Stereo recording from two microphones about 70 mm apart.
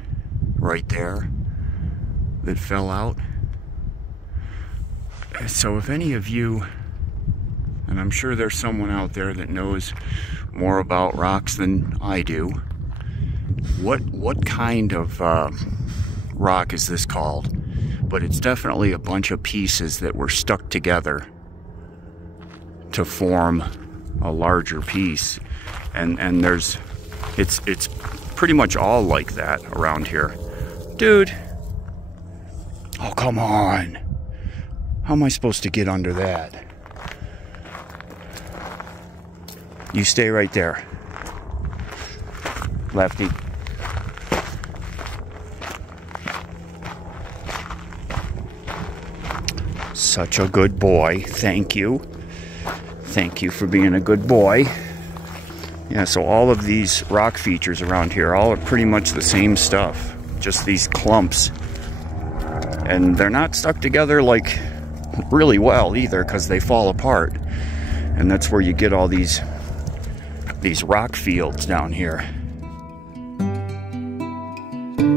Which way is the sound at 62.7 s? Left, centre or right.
Left.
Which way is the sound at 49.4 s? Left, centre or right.
Left.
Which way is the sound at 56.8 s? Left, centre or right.
Left.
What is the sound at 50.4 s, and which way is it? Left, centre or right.
Speech, left.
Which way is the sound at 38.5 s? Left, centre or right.
Left.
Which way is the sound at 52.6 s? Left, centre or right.
Left.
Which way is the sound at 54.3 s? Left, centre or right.
Left.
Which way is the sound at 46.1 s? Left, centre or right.
Centre.